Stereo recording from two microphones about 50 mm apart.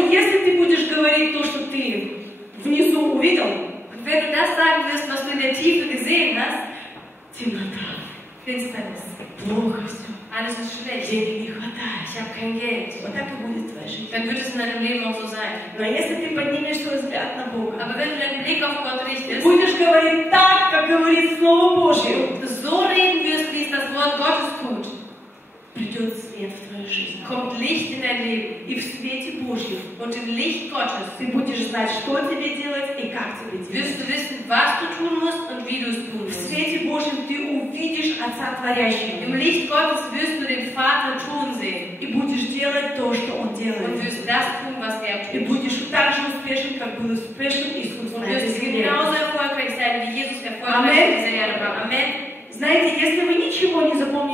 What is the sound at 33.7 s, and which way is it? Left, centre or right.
A woman's voice, right.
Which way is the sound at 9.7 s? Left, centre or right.
Left.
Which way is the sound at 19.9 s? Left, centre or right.
Right.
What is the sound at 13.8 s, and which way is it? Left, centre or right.
A man's voice, left.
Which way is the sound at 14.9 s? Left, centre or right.
Right.